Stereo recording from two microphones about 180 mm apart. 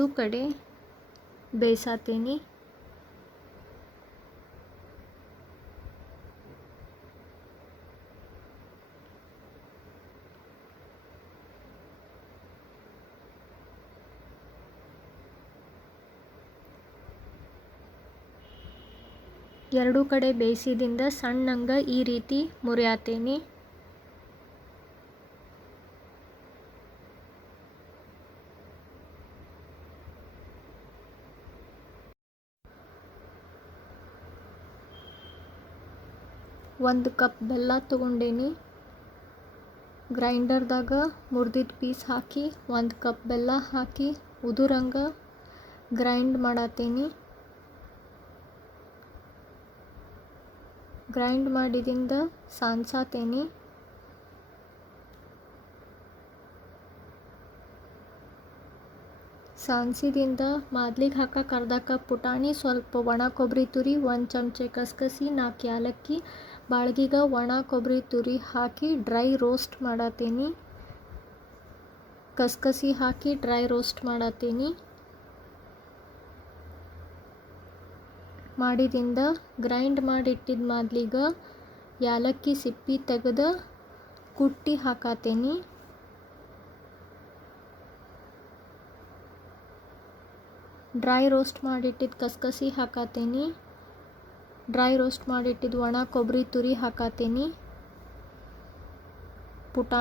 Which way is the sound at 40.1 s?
15° left (ahead or behind).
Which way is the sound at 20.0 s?
10° left (ahead or behind).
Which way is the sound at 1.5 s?
15° left (ahead or behind).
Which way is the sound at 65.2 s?
35° left (ahead or behind).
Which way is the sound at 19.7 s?
15° left (ahead or behind).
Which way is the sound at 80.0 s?
30° left (ahead or behind).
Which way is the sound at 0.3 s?
65° left (ahead or behind).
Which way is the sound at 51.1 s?
15° left (ahead or behind).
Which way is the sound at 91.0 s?
15° left (ahead or behind).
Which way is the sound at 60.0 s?
15° left (ahead or behind).